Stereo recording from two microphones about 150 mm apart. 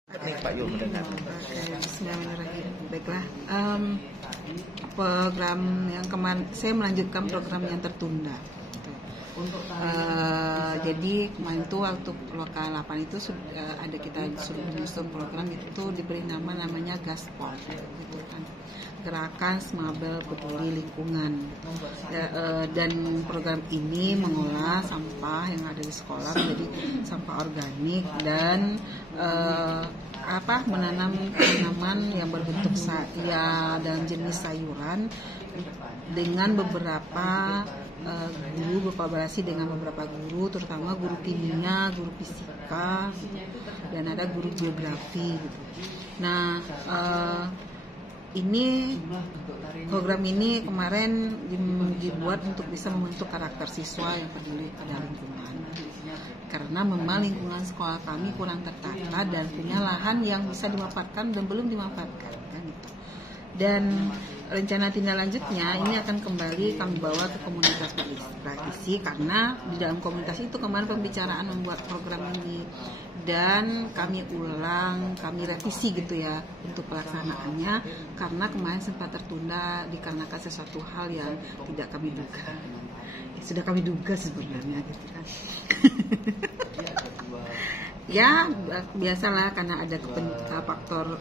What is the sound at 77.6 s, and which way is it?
A woman's voice, 20° right (ahead or behind).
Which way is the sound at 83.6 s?
15° right (ahead or behind).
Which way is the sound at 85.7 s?
15° right (ahead or behind).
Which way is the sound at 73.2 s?
20° right (ahead or behind).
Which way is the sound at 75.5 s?
25° right (ahead or behind).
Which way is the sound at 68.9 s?
20° right (ahead or behind).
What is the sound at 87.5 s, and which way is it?
Speech, 15° right (ahead or behind).